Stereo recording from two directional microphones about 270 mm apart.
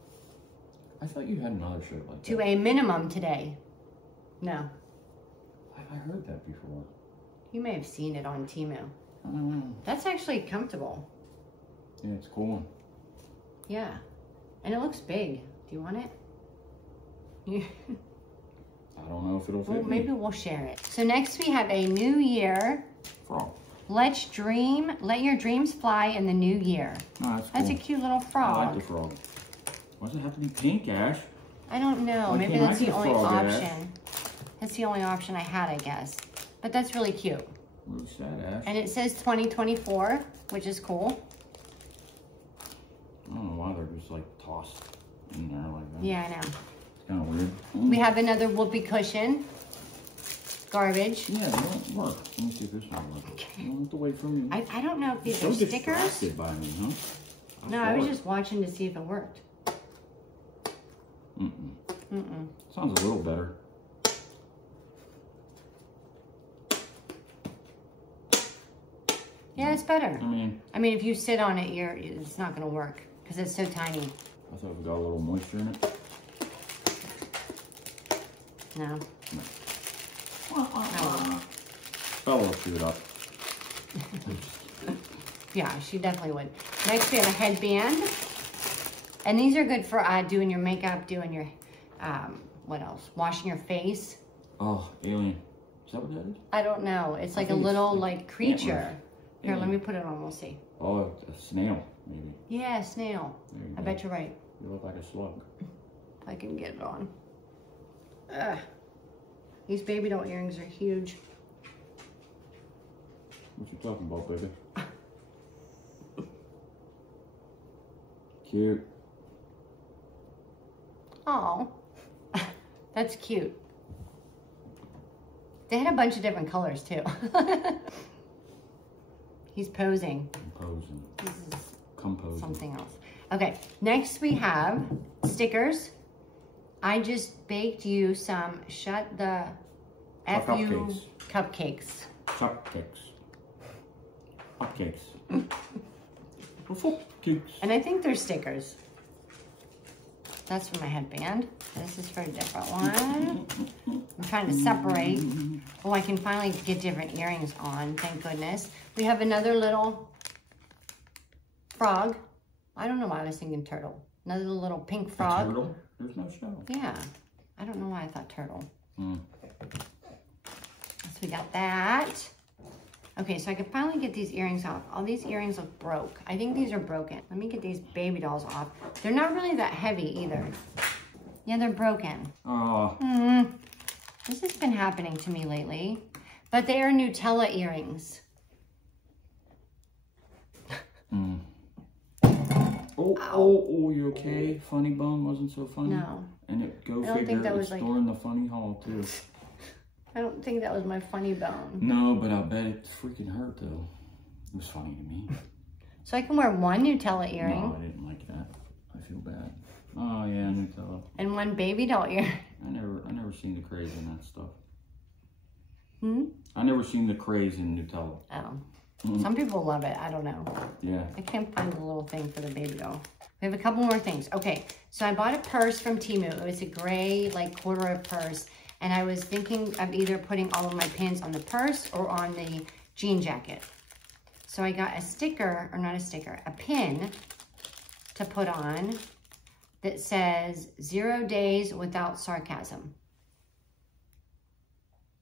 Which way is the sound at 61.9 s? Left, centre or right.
Centre.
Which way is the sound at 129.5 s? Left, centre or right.
Centre.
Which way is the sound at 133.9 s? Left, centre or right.
Centre.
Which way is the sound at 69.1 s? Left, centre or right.
Left.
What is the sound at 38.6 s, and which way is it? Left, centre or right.
Speech, centre.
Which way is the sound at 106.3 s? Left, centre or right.
Centre.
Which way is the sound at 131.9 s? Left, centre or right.
Centre.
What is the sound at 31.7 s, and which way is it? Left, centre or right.
Speech, centre.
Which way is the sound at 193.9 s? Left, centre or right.
Centre.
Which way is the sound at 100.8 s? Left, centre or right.
Centre.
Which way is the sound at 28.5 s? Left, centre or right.
Centre.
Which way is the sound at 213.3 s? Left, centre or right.
Left.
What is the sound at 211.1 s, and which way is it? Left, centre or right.
A woman's voice, centre.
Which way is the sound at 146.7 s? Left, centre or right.
Left.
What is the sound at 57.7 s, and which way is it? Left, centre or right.
A woman's voice, centre.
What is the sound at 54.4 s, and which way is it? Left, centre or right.
A woman's voice, centre.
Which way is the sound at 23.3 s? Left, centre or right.
Centre.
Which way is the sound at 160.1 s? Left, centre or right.
Centre.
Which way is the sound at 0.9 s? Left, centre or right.
Centre.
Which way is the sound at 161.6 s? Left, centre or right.
Centre.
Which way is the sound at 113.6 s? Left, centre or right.
Centre.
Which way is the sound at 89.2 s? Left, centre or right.
Centre.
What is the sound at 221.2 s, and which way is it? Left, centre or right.
A woman's voice, centre.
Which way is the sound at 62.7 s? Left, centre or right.
Centre.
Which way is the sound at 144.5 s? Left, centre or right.
Left.